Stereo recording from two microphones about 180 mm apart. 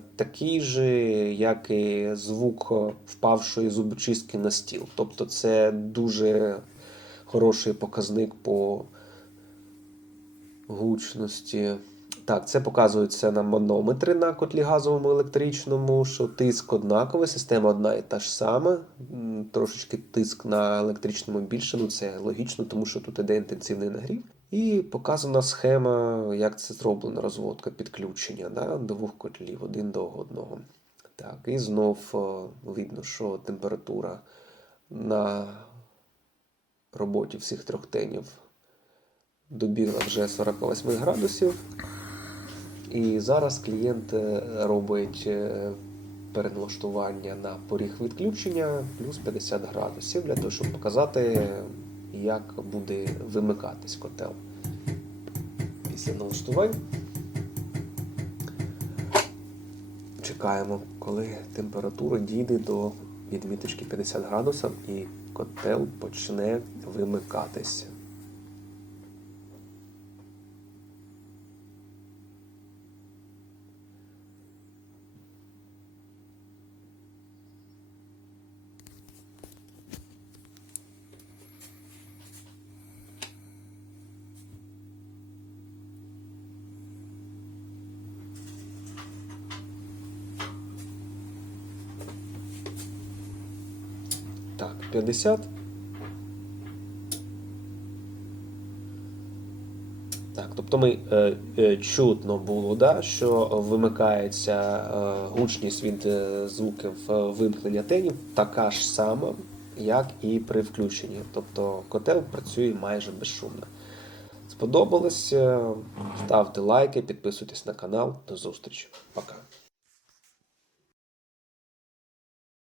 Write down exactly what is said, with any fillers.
такий же, як і звук впавшої зубочистки на стіл. Тобто це дуже хороший показник по гучності. Так, це показується на манометри на котлі газовому електричному, що тиск однаковий, система одна і та ж сама. Трошечки тиск на електричному більше, ну це логічно, тому що тут іде інтенсивний нагрів. І показана схема, як це зроблено, розводка підключення, да, двох котлів один до одного. Так, і знов видно, що температура на роботі всіх трьох тенів добігла вже сорок вісім градусів. І зараз клієнт робить переналаштування на поріг відключення плюс п'ятдесят градусів, для того, щоб показати, як буде вимикатись котел. Після налаштувань чекаємо, коли температура дійде до відміточки п'ятдесят градусів і котел почне вимикатись. Так, п'ятдесят. Так, тобто ми е, е, чутно було, да, що вимикається е, гучність від е, звуків вимкнення тенів така ж сама, як і при включенні. Тобто котел працює майже безшумно. Сподобалось? Ставте лайки, підписуйтесь на канал. До зустрічі. Пока.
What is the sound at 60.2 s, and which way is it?
Speech, 15° right (ahead or behind).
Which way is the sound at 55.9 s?
35° right (ahead or behind).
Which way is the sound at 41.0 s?
20° right (ahead or behind).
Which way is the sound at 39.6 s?
20° right (ahead or behind).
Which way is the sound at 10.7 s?
20° right (ahead or behind).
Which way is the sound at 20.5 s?
20° right (ahead or behind).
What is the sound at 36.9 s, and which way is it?
Speech, 20° right (ahead or behind).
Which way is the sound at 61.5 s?
15° right (ahead or behind).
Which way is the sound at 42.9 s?
25° right (ahead or behind).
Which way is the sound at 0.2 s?
25° right (ahead or behind).